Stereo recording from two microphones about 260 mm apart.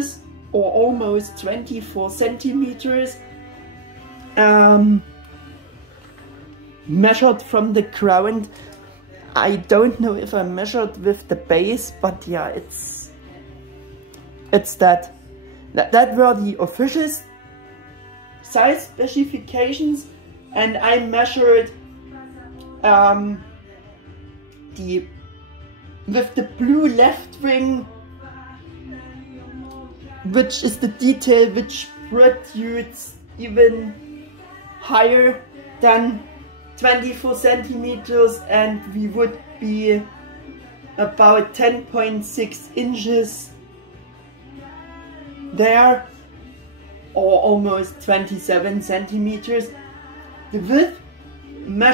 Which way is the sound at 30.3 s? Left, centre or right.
Centre.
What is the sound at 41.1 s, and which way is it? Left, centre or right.
A woman's voice, right.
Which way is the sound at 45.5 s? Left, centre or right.
Right.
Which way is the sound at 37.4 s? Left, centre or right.
Right.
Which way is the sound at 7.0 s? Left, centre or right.
Right.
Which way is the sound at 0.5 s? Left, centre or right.
Right.